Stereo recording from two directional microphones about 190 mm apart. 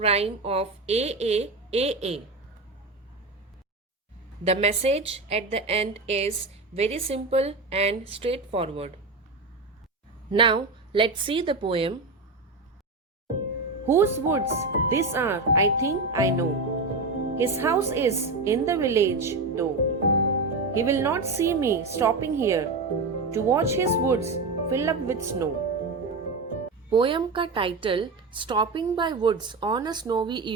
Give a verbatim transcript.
Prime of A A A A. The message at the end is very simple and straightforward. Now let's see the poem. Whose woods these are, I think I know. His house is in the village, though. He will not see me stopping here to watch his woods fill up with snow. Poem का title Stopping by Woods on a Snowy Evening.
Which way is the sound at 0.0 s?
30° right (ahead or behind).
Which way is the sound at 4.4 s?
35° right (ahead or behind).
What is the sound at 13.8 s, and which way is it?
Speech, 10° right (ahead or behind).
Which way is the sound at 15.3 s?
15° right (ahead or behind).